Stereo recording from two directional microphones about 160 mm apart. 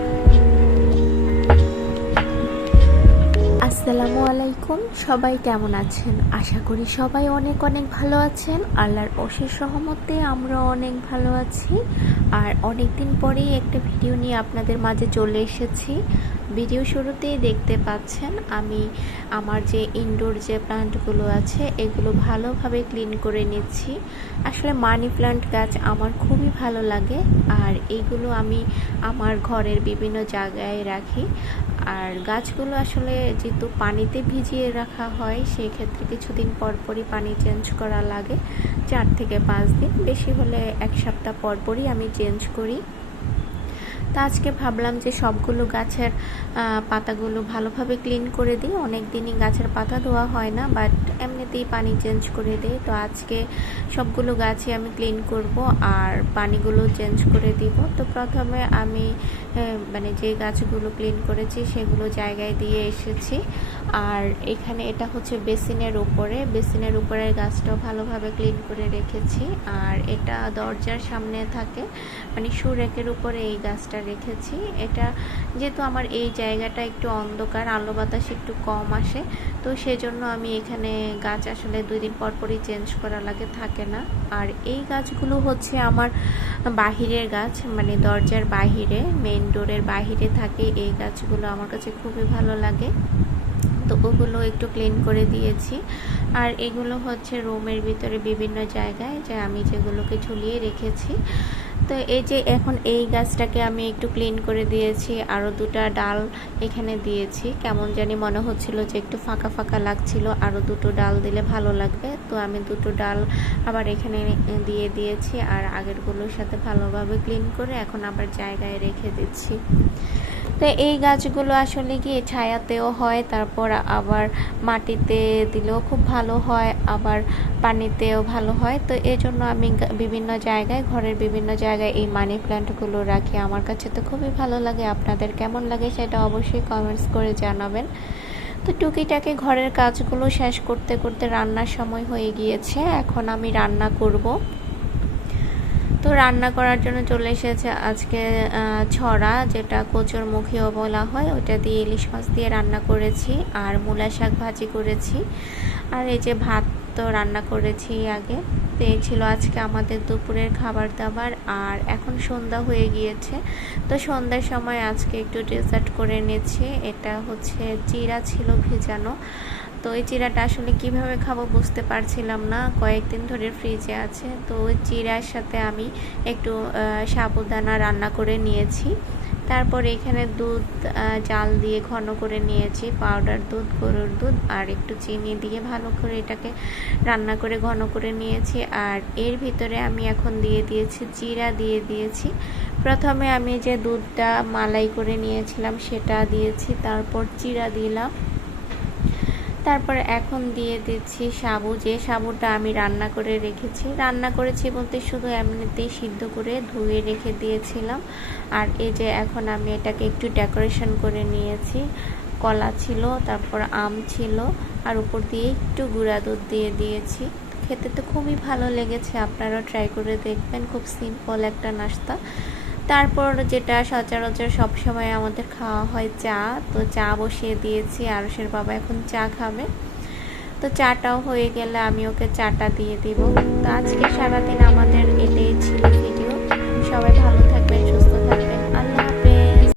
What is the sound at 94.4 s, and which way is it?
A woman's voice, 5° left (ahead or behind).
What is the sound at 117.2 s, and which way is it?
Speech, 5° left (ahead or behind).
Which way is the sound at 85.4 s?
15° left (ahead or behind).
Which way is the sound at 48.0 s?
10° left (ahead or behind).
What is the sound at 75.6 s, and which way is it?
A woman's voice, 5° left (ahead or behind).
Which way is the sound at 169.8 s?
Centre (ahead or behind).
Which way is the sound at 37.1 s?
10° left (ahead or behind).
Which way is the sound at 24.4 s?
10° left (ahead or behind).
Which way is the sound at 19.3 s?
Centre (ahead or behind).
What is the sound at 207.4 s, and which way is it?
A woman's voice, 5° right (ahead or behind).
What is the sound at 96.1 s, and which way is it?
A woman's voice, 5° left (ahead or behind).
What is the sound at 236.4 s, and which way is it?
Music, centre (ahead or behind).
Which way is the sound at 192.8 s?
Centre (ahead or behind).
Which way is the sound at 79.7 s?
5° left (ahead or behind).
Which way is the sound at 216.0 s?
5° right (ahead or behind).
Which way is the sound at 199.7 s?
5° right (ahead or behind).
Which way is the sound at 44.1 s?
10° left (ahead or behind).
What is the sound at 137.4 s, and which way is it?
Speech, centre (ahead or behind).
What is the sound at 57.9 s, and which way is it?
A woman's voice, 10° left (ahead or behind).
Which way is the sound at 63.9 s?
5° left (ahead or behind).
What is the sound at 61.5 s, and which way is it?
A woman's voice, 10° left (ahead or behind).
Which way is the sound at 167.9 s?
Centre (ahead or behind).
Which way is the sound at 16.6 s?
5° left (ahead or behind).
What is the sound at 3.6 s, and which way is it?
A woman's voice, 10° left (ahead or behind).